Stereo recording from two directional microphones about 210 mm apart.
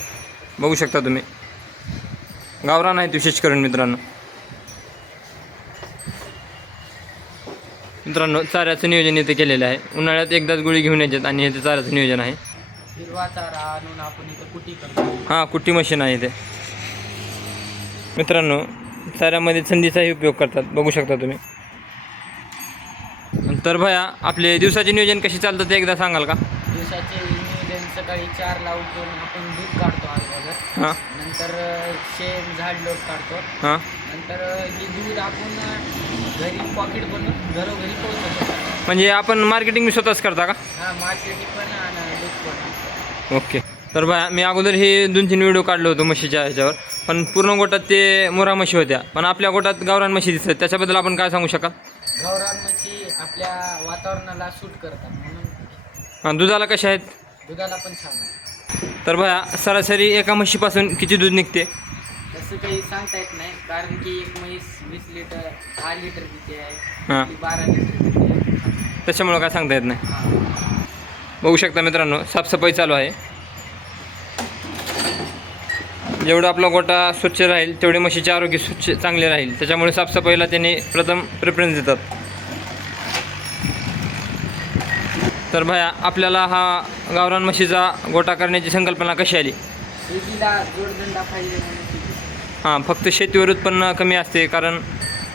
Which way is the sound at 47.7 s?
5° right (ahead or behind).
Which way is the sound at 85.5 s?
5° right (ahead or behind).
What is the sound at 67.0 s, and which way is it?
A man's voice, 5° right (ahead or behind).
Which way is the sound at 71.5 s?
5° right (ahead or behind).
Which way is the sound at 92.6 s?
5° right (ahead or behind).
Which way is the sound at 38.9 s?
5° right (ahead or behind).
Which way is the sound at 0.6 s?
15° right (ahead or behind).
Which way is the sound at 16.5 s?
55° right (ahead or behind).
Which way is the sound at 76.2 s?
10° right (ahead or behind).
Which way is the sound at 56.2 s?
5° right (ahead or behind).